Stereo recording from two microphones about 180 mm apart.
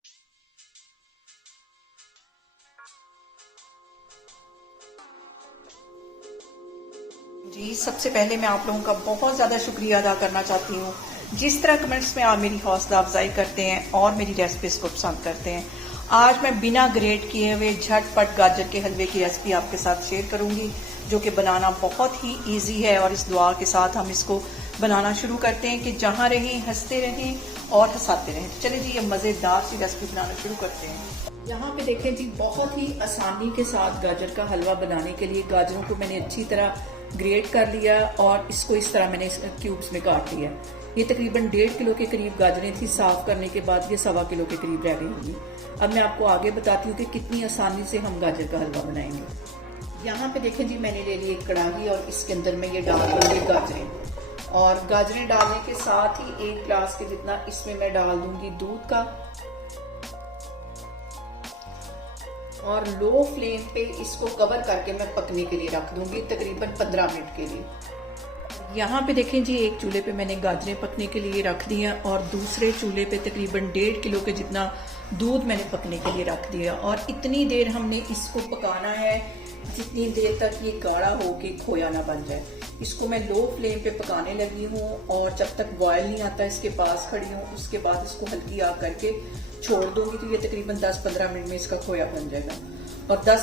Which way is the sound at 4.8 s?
Centre (ahead or behind).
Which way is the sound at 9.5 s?
15° left (ahead or behind).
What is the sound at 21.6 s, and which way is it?
A woman's voice, centre (ahead or behind).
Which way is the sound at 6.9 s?
Centre (ahead or behind).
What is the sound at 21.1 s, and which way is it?
Speech, 15° left (ahead or behind).